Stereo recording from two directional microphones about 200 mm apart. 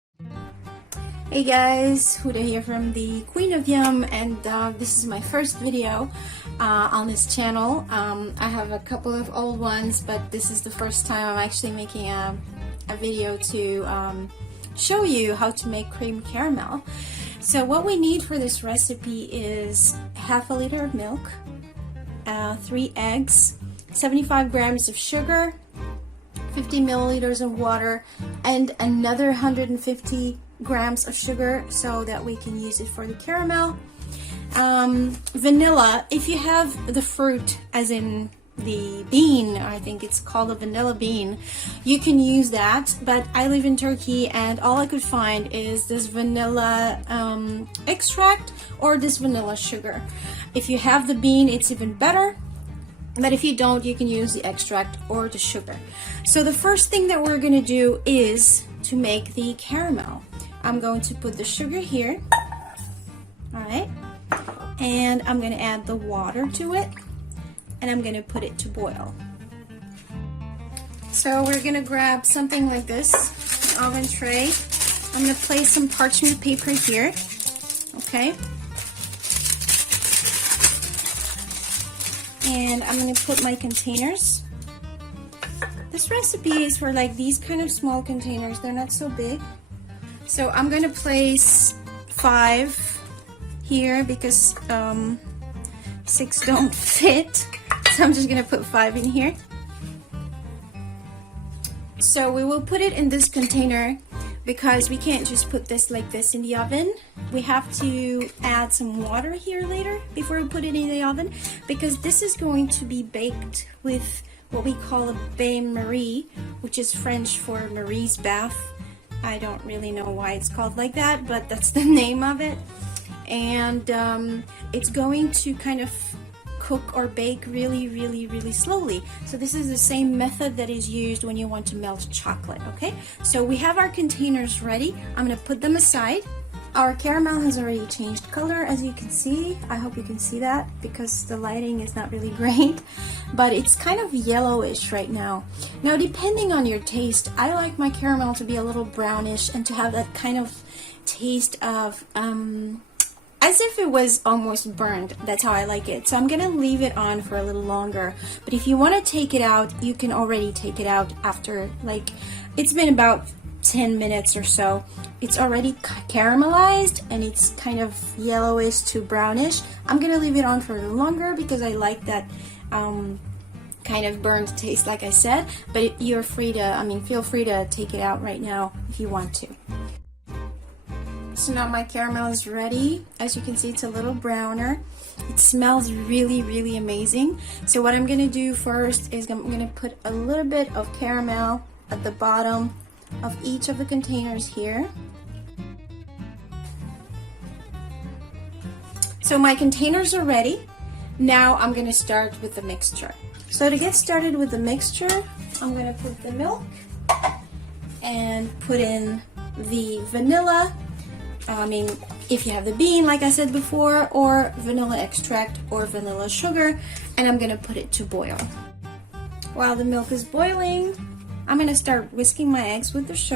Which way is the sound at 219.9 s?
55° right (ahead or behind).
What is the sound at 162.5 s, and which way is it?
A woman's voice, 30° right (ahead or behind).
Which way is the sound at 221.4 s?
35° right (ahead or behind).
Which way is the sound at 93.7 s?
55° right (ahead or behind).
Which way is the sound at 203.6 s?
20° right (ahead or behind).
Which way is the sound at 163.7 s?
30° right (ahead or behind).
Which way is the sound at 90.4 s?
55° right (ahead or behind).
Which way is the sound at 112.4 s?
35° right (ahead or behind).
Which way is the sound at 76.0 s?
60° right (ahead or behind).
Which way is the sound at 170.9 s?
20° right (ahead or behind).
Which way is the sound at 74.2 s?
50° right (ahead or behind).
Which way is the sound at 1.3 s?
10° right (ahead or behind).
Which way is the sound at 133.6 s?
50° right (ahead or behind).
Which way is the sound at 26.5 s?
20° right (ahead or behind).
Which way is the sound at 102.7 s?
50° right (ahead or behind).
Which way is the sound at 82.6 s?
30° right (ahead or behind).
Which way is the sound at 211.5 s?
30° right (ahead or behind).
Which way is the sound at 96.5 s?
55° right (ahead or behind).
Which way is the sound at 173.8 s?
30° right (ahead or behind).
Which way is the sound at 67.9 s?
35° right (ahead or behind).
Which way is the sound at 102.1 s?
30° right (ahead or behind).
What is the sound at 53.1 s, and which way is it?
A woman's voice, 35° right (ahead or behind).